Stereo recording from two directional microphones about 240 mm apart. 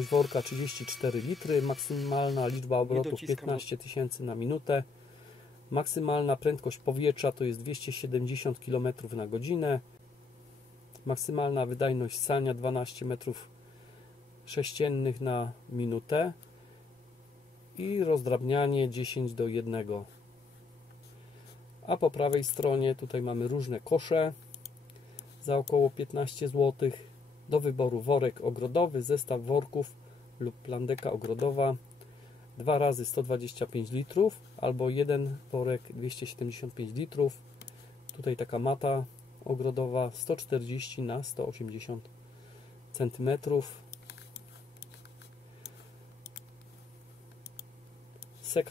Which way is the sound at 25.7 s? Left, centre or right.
Left.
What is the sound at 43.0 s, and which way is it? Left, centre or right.
Speech, left.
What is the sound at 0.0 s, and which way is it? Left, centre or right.
Speech, centre.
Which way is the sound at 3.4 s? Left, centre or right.
Centre.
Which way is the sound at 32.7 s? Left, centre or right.
Left.